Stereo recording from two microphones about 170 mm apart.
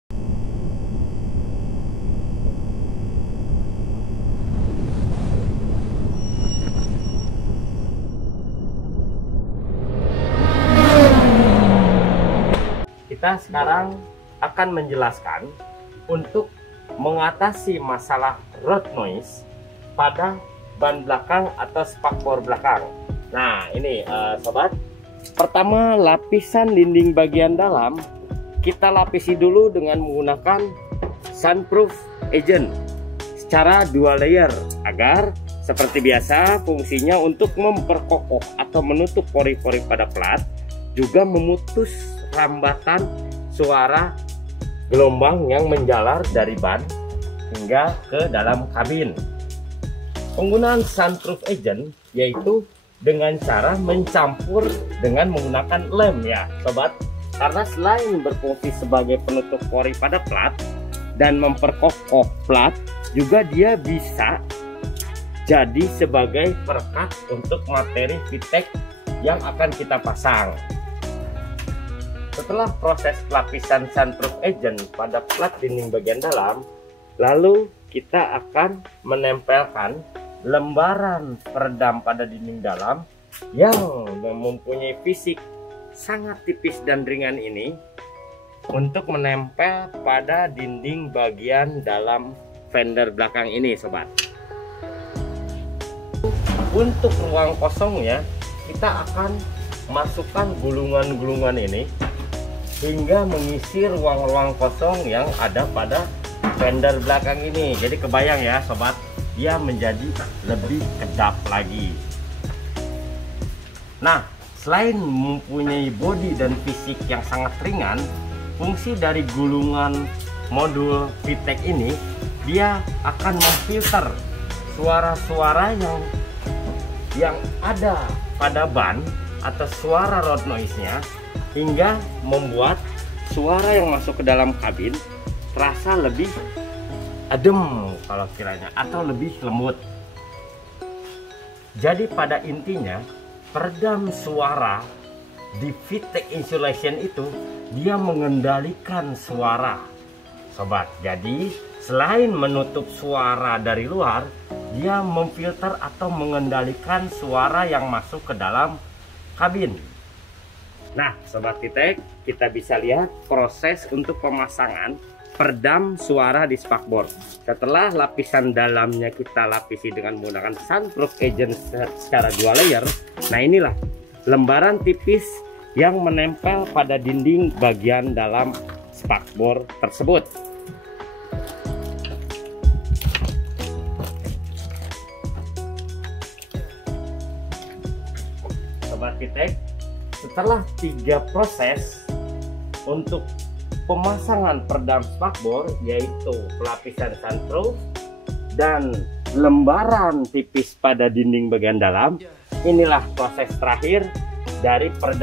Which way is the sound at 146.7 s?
15° left (ahead or behind).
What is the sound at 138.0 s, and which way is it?
Speech, 20° left (ahead or behind).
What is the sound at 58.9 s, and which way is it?
Speech, 20° left (ahead or behind).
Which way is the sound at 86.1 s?
90° left.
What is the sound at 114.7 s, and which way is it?
Speech, 15° left (ahead or behind).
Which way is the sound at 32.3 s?
80° left.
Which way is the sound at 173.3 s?
90° left.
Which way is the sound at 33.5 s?
65° left (ahead or behind).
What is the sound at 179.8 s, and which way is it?
Speech, 90° left.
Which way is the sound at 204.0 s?
Centre (ahead or behind).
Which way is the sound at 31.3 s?
60° left (ahead or behind).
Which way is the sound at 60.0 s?
60° left (ahead or behind).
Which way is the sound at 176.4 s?
40° left (ahead or behind).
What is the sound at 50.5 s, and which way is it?
Speech, 25° left (ahead or behind).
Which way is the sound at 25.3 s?
30° left (ahead or behind).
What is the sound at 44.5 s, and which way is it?
Music, centre (ahead or behind).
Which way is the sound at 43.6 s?
85° left.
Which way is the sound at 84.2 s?
40° left (ahead or behind).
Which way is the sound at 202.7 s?
20° right (ahead or behind).